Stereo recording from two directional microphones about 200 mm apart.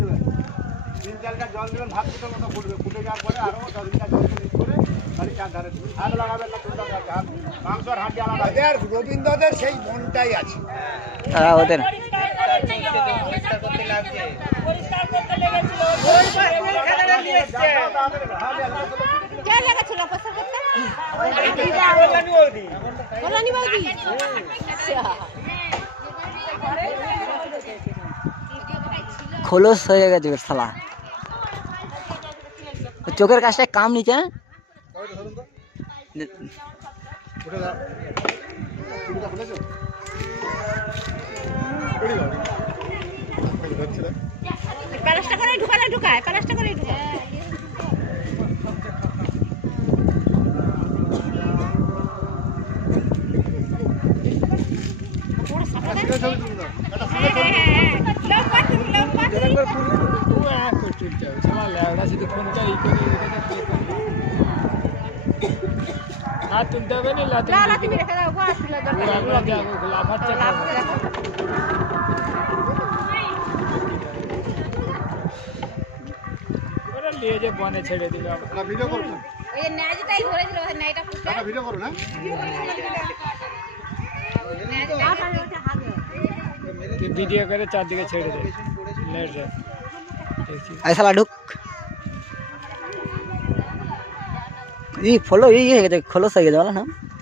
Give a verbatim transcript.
তিন চার কাজ জল দেবেন, ভাত ফুটার মতো ফুটবে, ফুটে যাওয়ার পরে আরও দশ লিটার জল মিক্স করে তাহলে চার ধারে দেবেন। হাত লাগাবেন না, চুলটা হাত মাংস আর হাঁটি আলাদা। এদের রবীন্দ্রদের সেই মনটাই আছে। হ্যাঁ ওদের পরিষ্কার করতে লাগছে, পরিষ্কার করতে লেগেছিল। কে লেগেছিল পরিষ্কার করতে? কল্যাণী বৌদি। কল্যাণী বৌদি খোলস হয়ে গেছে শালা, চোখের কাজটা কাম নিচে। প্যালাস্টা করে ঢুকালে ঢুকায়, প্যালাস্টা করে ঢুকায়। हाथ तुलते हुए नहीं लाते ला लाती मेरे कदा ऊपर तुला दर ला जाओ गुलाब हाथ चला अरे ले जे बने छेड़े दिला ना वीडियो करो ओए नाज ताई धरे दिलो नाइटा पुछे ना वीडियो करो ना कि वीडियो करे चार दिके छेड़े दे लेट जा ऐसा ला ढुक ये फॉलो ये है, खोलो सही है वाला ना।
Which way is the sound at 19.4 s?
20° right (ahead or behind).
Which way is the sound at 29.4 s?
20° left (ahead or behind).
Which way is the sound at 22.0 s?
55° left (ahead or behind).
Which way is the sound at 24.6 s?
40° right (ahead or behind).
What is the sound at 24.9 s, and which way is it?
Speech, 25° right (ahead or behind).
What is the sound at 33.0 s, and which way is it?
Speech, 15° left (ahead or behind).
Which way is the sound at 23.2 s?
20° right (ahead or behind).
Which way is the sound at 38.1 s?
10° left (ahead or behind).